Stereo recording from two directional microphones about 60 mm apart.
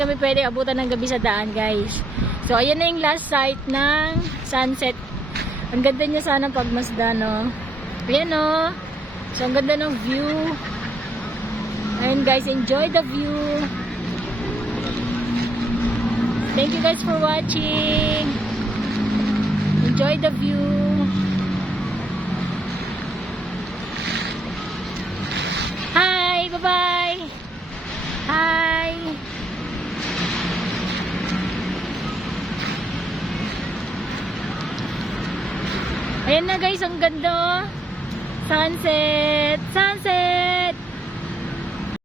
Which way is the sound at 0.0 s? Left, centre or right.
Centre.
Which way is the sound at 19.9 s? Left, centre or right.
Right.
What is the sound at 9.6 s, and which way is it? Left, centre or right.
Speech, right.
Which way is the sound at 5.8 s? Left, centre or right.
Right.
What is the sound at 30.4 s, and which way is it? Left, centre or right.
Music, centre.